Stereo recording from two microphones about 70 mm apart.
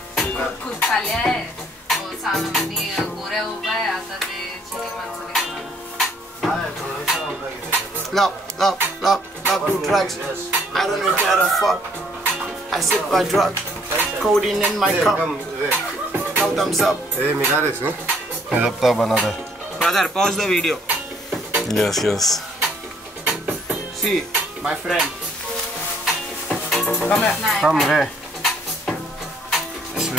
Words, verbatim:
खूप खाल्ले आहे सामान्य गोऱ्या उभा आहे आता ते चिकन मसाले Love, love, love, love do drugs. I don't know how to fuck. I sip my drug. Codeine in my cup. No thumbs up. Hey, मिला दे इसको. ये अब तक बना दे. Brother, pause the video. Yes, yes. See, my friend. Come here. Come here.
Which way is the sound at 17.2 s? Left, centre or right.
Right.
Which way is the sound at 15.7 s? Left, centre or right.
Right.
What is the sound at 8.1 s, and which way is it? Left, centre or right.
Speech, centre.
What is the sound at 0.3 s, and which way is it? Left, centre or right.
Speech, left.